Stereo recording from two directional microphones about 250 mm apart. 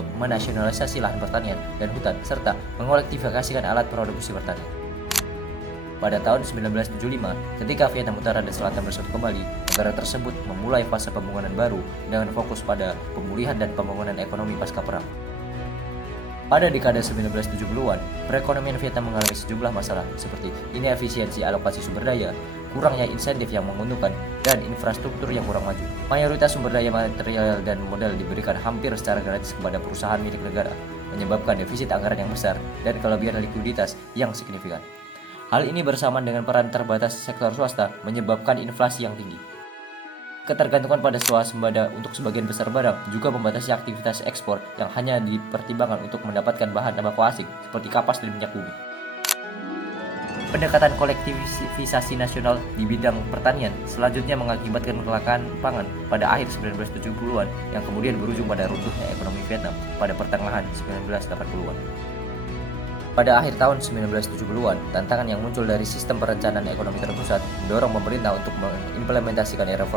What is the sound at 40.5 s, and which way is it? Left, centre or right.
Speech, centre.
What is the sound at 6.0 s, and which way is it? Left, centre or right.
Speech, centre.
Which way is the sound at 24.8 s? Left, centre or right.
Centre.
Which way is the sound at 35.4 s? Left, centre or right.
Right.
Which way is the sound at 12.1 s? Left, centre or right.
Centre.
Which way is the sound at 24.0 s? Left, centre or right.
Centre.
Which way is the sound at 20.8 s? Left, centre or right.
Centre.